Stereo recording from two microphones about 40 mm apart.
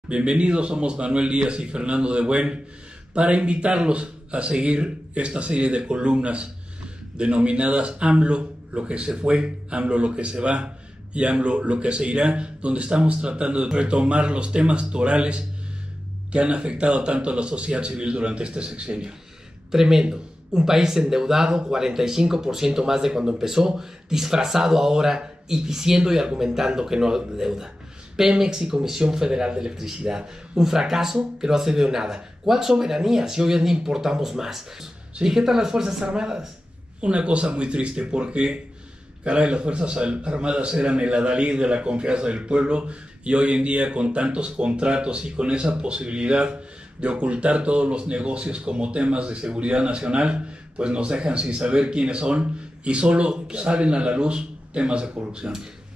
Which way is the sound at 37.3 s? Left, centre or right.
Right.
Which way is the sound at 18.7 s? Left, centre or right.
Right.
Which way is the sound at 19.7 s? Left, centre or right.
Centre.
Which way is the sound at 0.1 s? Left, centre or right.
Right.